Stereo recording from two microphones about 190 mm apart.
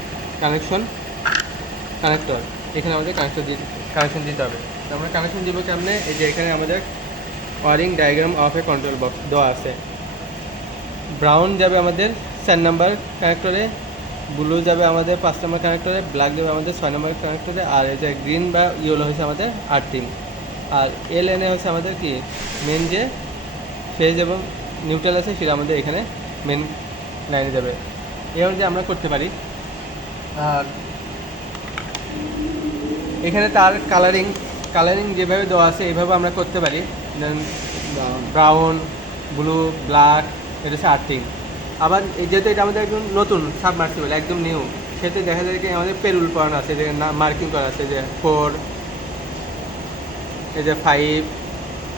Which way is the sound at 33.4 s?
15° right (ahead or behind).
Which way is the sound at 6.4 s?
45° right (ahead or behind).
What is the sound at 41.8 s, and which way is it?
Speech, 15° right (ahead or behind).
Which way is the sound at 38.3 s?
25° right (ahead or behind).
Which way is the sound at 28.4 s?
25° right (ahead or behind).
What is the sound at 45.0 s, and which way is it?
Speech, 20° right (ahead or behind).